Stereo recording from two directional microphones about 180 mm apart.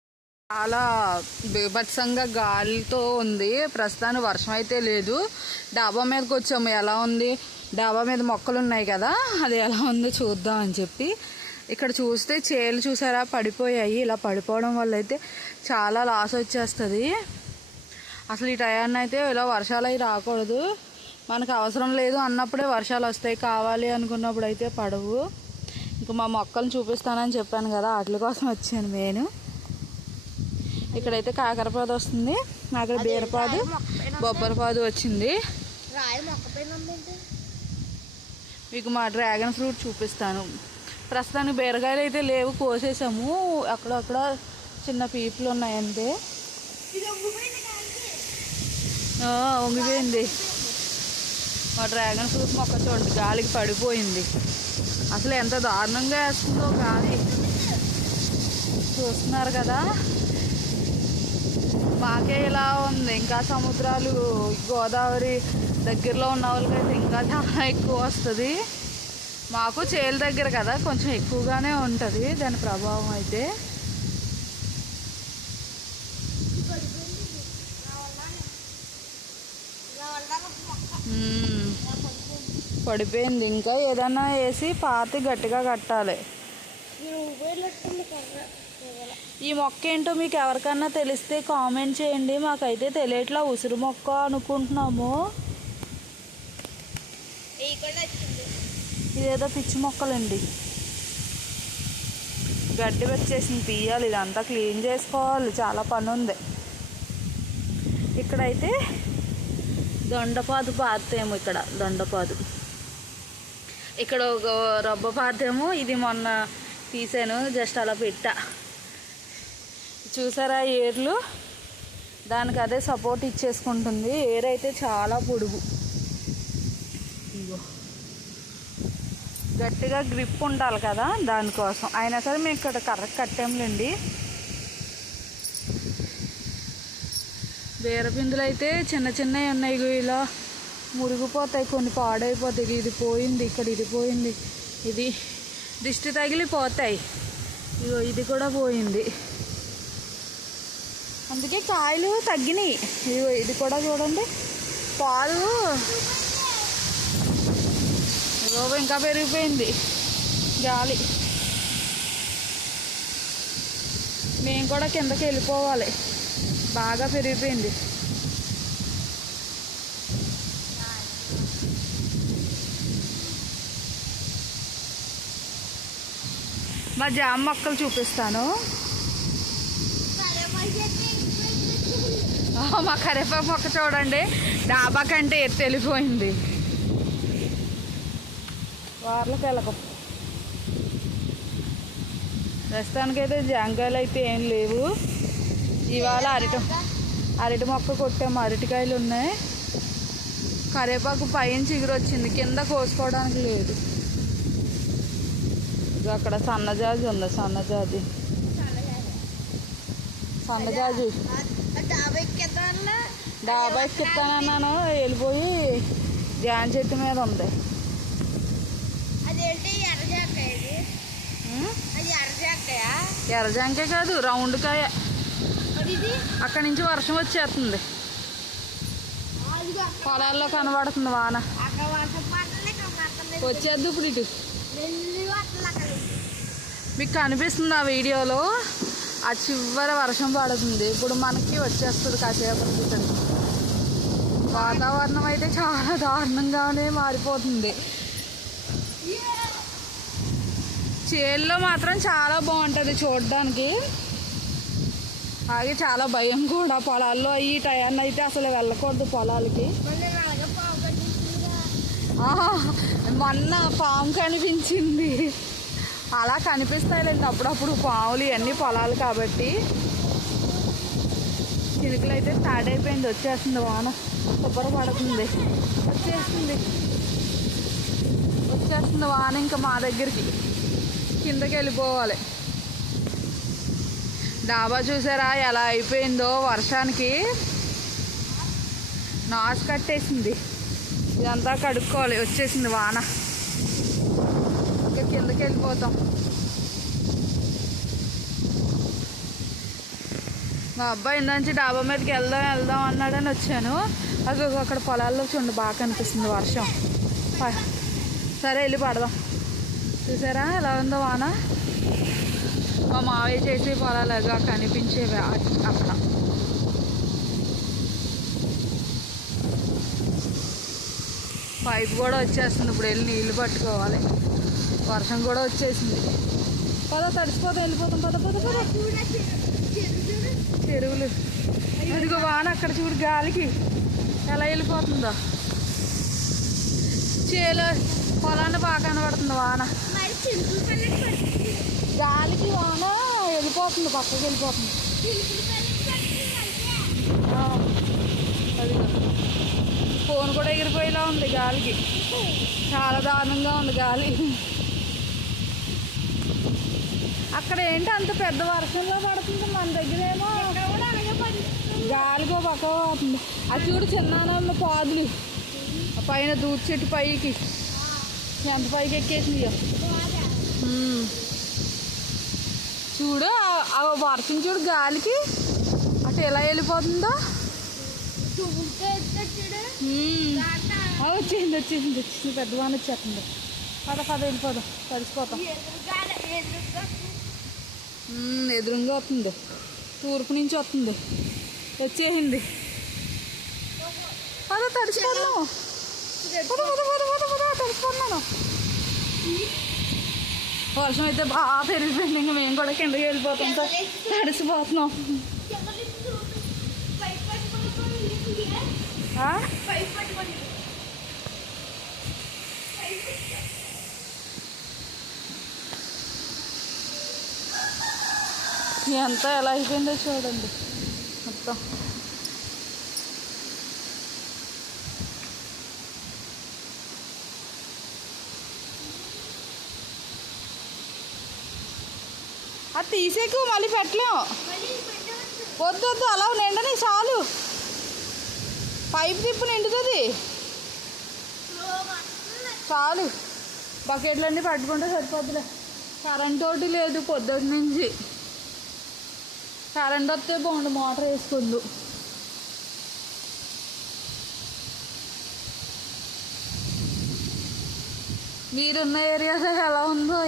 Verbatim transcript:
చాలా బీభత్సంగా గాలితో ఉంది. ప్రస్తుతానికి వర్షం అయితే లేదు. డాబా మీదకి వచ్చాము. ఎలా ఉంది డాబా మీద మొక్కలు ఉన్నాయి కదా, అది ఎలా ఉందో చూద్దాం అని చెప్పి. ఇక్కడ చూస్తే చేలు చూసారా పడిపోయాయి. ఇలా పడిపోవడం వల్ల అయితే చాలా లాస్ వచ్చేస్తుంది. అసలు ఈ టయాన్ని అయితే ఇలా వర్షాలు అవి రాకూడదు. మనకు అవసరం లేదు అన్నప్పుడే వర్షాలు వస్తాయి, కావాలి అనుకున్నప్పుడు అయితే పడవు. ఇంకా మా మొక్కలను చూపిస్తానని చెప్పాను కదా, వాటి కోసం వచ్చాను నేను. ఇక్కడైతే కాకరపాదు వస్తుంది, అక్కడ బీరపాదు బొబ్బరపాదు వచ్చింది. మీకు మా డ్రాగన్ ఫ్రూట్ చూపిస్తాను. ప్రస్తుతానికి బీరకాయలు అయితే లేవు, కోసేసాము. అక్కడక్కడ చిన్న పీపులు ఉన్నాయంటే. వంగిపోయింది మా డ్రాగన్ ఫ్రూట్ మొక్క చూడండి, గాలికి పడిపోయింది. అసలు ఎంత దారుణంగా వేస్తుందో గాలి, చూస్తున్నారు కదా. మాకే ఇలా ఉంది, ఇంకా సముద్రాలు గోదావరి దగ్గరలో ఉన్న వాళ్ళకైతే ఇంకా చాలా ఎక్కువ వస్తుంది. మాకు చేలు దగ్గర కదా, కొంచెం ఎక్కువగానే ఉంటుంది దాని ప్రభావం అయితే. పడిపోయింది. ఇంకా ఏదన్నా వేసి పాతి గట్టిగా కట్టాలి. ఈ మొక్క ఏంటో మీకు ఎవరికన్నా తెలిస్తే కామెంట్ చేయండి. మాకైతే తెలియట్లా, ఉసిరి మొక్క అనుకుంటున్నాము. ఇదేదో పిచ్చి మొక్కలండి, గడ్డి వచ్చేసింది, తీయాలి. ఇదంతా క్లీన్ చేసుకోవాలి, చాలా పని ఉంది. ఇక్కడైతే దొండపాదు పాతేమో, ఇక్కడ దొండపాదు, ఇక్కడ ఒక రబ్బ పాతేమో. ఇది మొన్న తీసాను, జస్ట్ అలా పెట్టా. చూసారా ఏర్లు, దానికి అదే సపోర్ట్ ఇచ్చేసుకుంటుంది. ఏర్ అయితే చాలా పొడుగు, ఇగో గట్టిగా గ్రిప్ ఉండాలి కదా దానికోసం. అయినా సరే మేము ఇక్కడ కర్ర కట్టాంలేండి. బీరపిందులు అయితే చిన్న చిన్నవి ఉన్నాయి, ఇలా మురిగిపోతాయి, కొన్ని పాడైపోతాయి. ఇది పోయింది, ఇక్కడ ఇది పోయింది, ఇది దిష్టి తగిలిపోతాయి. ఇగో ఇది కూడా పోయింది, అందుకే కాయలు తగ్గినాయి. ఇగో ఇది కూడా చూడండి, పాలు ఇగో ఇంకా పెరిగిపోయింది గాలి. మేము కూడా కిందకి వెళ్ళిపోవాలి, బాగా పెరిగిపోయింది. మా జామ మొక్కలు చూపిస్తాను. మా కరివేపాకు మొక్క చూడండి, డాబా కంటే ఎత్తు వెళ్ళిపోయింది. వార్లకు వెళ్ళకం. ప్రస్తుతానికైతే జాంకాయలు అయితే ఏం లేవు. ఇవాళ అరటి అరటి మొక్క కొట్టాము, అరటికాయలు ఉన్నాయి. కరివేపాకు పైన చిగురు వచ్చింది, కింద కోసుకోవడానికి లేదు. అక్కడ సన్నజాజి ఉంది, సన్నజాజి సన్నజాజి డాబా ఎక్కిస్తానన్నాను, వెళ్ళిపోయి జామ చెట్టు మీద ఉంది. ఎర్రజాంకాయ కాదు, రౌండ్ కాయ. అక్కడి నుంచి వర్షం వచ్చేస్తుంది, పొలాల్లో కనబడుతుంది వాన వచ్చేద్దు. ఇప్పుడు ఇటు మీకు కనిపిస్తుంది ఆ వీడియోలో, ఆ చివరి వర్షం పడుతుంది. ఇప్పుడు మనకి వచ్చేస్తుంది కాసేపటికి. వాతావరణం అయితే చాలా దారుణంగానే మారిపోతుంది. చేల్లో మాత్రం చాలా బాగుంటుంది చూడడానికి. అలాగే చాలా భయం కూడా పొలాల్లో. ఈ టయాన్ని అయితే అసలు వెళ్ళకూడదు పొలాలకి. మొన్న పాము కనిపించింది. అలా కనిపిస్తాయిలేండి అప్పుడప్పుడు పాములు, ఇవన్నీ పొలాలు కాబట్టి. చినుకులు అయితే స్టార్ట్ అయిపోయింది, వచ్చేస్తుంది వాన, కొబ్బరి పడుతుంది, వచ్చేస్తుంది వచ్చేస్తుంది వాన. ఇంకా మా దగ్గరికి కిందకి వెళ్ళిపోవాలి. డాబా చూసారా ఎలా అయిపోయిందో వర్షానికి, నాసు కట్టేసింది. ఇదంతా కడుక్కోవాలి, వచ్చేసింది వాన. ఇంకా కిందకి వెళ్ళిపోతాం. మా అబ్బాయి ఇందాంచి డాబా మీదకి వెళ్దాం వెళ్దాం అన్నాడని వచ్చాను. అది అక్కడ పొలాల్లో చూడండి బాగా కనిపిస్తుంది వర్షం. సరే వెళ్ళి పడదాం. చూసారా ఎలా ఉందో వాన. మా మావయ్య చేసే పొలాలుగా కనిపించేవి అక్కడ. పైపు కూడా వచ్చేస్తుంది, ఇప్పుడు వెళ్ళి నీళ్ళు పట్టుకోవాలి. వర్షం కూడా వచ్చేసింది. పద తడిసిపోతాం, వెళ్ళిపోతాం. పద పద పద. చెరువులు అదిగో వాన అక్కడ చూడు, గాలికి ఎలా వెళ్ళిపోతుందో. చేలో పొలాన్ని బాగా కనబడుతుంది వాన. గాలికి వాన వెళ్ళిపోతుంది, పక్కకి వెళ్ళిపోతుంది. అది ఫోన్ కూడా ఎగిరిపోయేలా ఉంది గాలికి. చాలా దారుణంగా ఉంది గాలి. అక్కడ ఏంటి అంత పెద్ద వర్షంలో పడుతుంది, మన దగ్గర ఏమో గాలికో పక్క పోతుంది. అది చూడు చిన్న పాదులు పైన దూది చెట్టు పైకి ఎంత పైకి ఎక్కేసింది చూడు. ఆ వర్షం చూడు గాలికి అటు ఎలా వెళ్ళిపోతుందో. వచ్చేసింది వచ్చేసింది వచ్చేసింది పెద్ద వాన వచ్చేస్తుంది. పద పద వెళ్ళిపోదాం, తడిసిపోతాం. ఎదురుగా వస్తుంది, తూర్పు నుంచి వస్తుంది, వచ్చేసింది. పద తడిసిపోతున్నాము, పద పద పద పద పద తడిసిపోతున్నాను. వర్షం అయితే బాగా పెరిగిపోయింది. ఇంకా మేము కూడా కిందకి వెళ్ళిపోతాం, తడిసిపోతున్నాం. ఎంత ఎలా అయిపోయిందో చూడండి మొత్తం. అది తీసేకు మళ్ళీ పెట్టలేము. వద్దు వద్దు అలా నిండని చాలు. పైప్ తిప్పు నిండుతుంది చాలు. బకెట్లన్నీ పట్టుకుంటే సరిపోద్దులే. కరెంట్ ఒకటి లేదు పొద్దుటి నుంచి. కరెంట్ వస్తే బాగుండు, మోటార్ వేసుకుందు. మీరున్న ఏరియాలో ఎలా ఉందో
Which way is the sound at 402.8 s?
10° left (ahead or behind).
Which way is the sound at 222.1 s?
60° left (ahead or behind).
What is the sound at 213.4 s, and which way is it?
Speech, 35° left (ahead or behind).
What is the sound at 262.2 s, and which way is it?
Speech, 20° left (ahead or behind).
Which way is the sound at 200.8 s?
10° left (ahead or behind).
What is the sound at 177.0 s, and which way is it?
Speech, 5° left (ahead or behind).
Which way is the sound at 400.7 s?
25° left (ahead or behind).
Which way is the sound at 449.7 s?
20° left (ahead or behind).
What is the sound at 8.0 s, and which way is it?
Speech, 15° left (ahead or behind).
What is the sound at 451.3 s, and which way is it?
Speech, 35° left (ahead or behind).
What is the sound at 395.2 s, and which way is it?
Speech, 30° left (ahead or behind).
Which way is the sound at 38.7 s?
10° left (ahead or behind).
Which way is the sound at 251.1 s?
10° left (ahead or behind).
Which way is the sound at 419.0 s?
5° left (ahead or behind).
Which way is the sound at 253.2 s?
35° left (ahead or behind).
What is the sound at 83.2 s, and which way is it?
Speech, 20° left (ahead or behind).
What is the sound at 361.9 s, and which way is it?
Speech, 35° left (ahead or behind).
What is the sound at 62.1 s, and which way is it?
Speech, 5° right (ahead or behind).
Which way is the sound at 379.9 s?
40° left (ahead or behind).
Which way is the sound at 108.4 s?
Centre (ahead or behind).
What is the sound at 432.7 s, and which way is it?
Speech, 20° left (ahead or behind).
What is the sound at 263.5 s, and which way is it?
Speech, 35° left (ahead or behind).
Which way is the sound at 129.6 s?
5° left (ahead or behind).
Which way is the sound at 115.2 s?
5° left (ahead or behind).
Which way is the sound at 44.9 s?
10° left (ahead or behind).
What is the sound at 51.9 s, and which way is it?
Speech, centre (ahead or behind).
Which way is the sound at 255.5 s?
15° left (ahead or behind).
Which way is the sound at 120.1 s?
5° left (ahead or behind).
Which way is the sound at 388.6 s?
35° left (ahead or behind).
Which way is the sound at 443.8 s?
25° left (ahead or behind).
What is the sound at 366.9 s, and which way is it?
Speech, 15° left (ahead or behind).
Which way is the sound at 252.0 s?
20° left (ahead or behind).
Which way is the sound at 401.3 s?
15° left (ahead or behind).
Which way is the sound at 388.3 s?
15° left (ahead or behind).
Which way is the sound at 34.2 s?
15° left (ahead or behind).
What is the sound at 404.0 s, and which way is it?
Speech, 50° left (ahead or behind).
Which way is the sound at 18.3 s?
5° left (ahead or behind).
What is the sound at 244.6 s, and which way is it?
Speech, 15° left (ahead or behind).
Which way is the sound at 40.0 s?
Centre (ahead or behind).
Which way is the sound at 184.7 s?
5° right (ahead or behind).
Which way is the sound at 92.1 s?
Centre (ahead or behind).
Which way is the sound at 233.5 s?
35° left (ahead or behind).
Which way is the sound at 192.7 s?
10° left (ahead or behind).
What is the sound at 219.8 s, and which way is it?
Vehicle, 70° left (ahead or behind).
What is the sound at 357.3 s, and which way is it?
Speech, 20° left (ahead or behind).